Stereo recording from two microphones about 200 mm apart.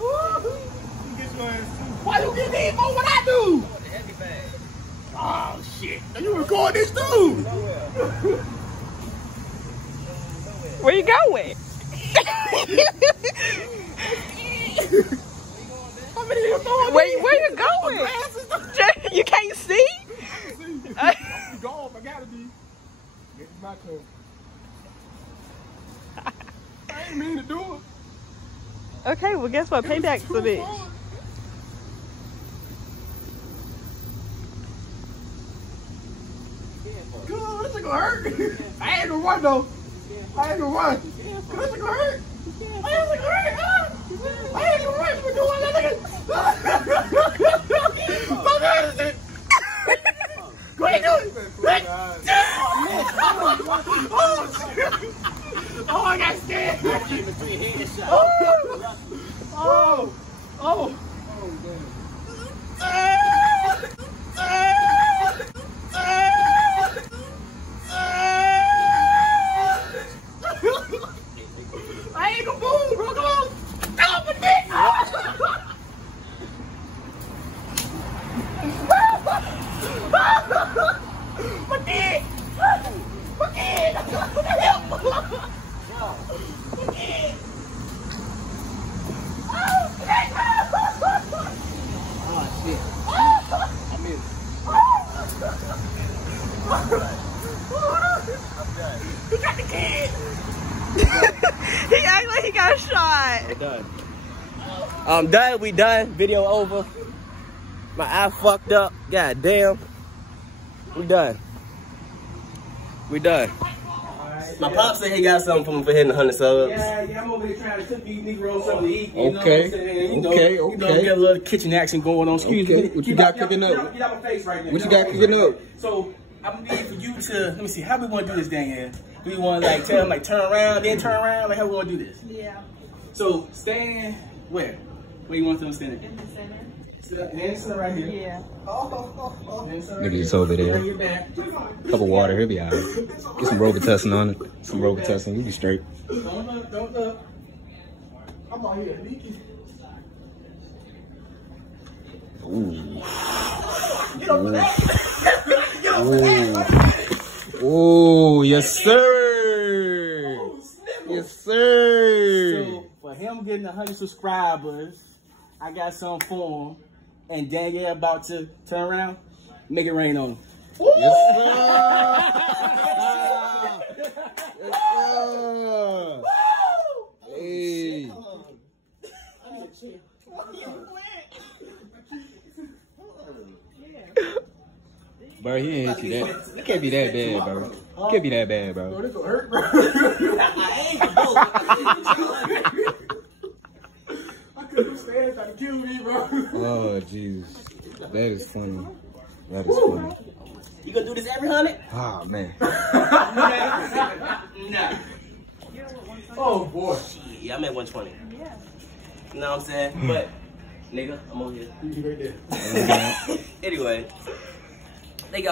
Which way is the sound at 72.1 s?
Centre (ahead or behind).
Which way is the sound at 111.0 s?
15° right (ahead or behind).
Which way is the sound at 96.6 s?
15° right (ahead or behind).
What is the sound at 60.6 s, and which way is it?
Speech, 5° right (ahead or behind).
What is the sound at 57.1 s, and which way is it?
Vehicle, 25° right (ahead or behind).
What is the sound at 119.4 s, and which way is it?
Music, 30° right (ahead or behind).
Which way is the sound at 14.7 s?
20° left (ahead or behind).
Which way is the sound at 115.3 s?
30° right (ahead or behind).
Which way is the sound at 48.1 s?
Centre (ahead or behind).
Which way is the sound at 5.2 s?
5° left (ahead or behind).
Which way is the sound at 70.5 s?
Centre (ahead or behind).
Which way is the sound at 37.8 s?
Centre (ahead or behind).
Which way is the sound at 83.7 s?
5° right (ahead or behind).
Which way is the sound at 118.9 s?
15° right (ahead or behind).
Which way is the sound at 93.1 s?
10° right (ahead or behind).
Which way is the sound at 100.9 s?
15° right (ahead or behind).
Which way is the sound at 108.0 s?
10° right (ahead or behind).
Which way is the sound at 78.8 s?
5° right (ahead or behind).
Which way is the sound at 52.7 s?
25° right (ahead or behind).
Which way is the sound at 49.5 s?
15° right (ahead or behind).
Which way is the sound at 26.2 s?
5° right (ahead or behind).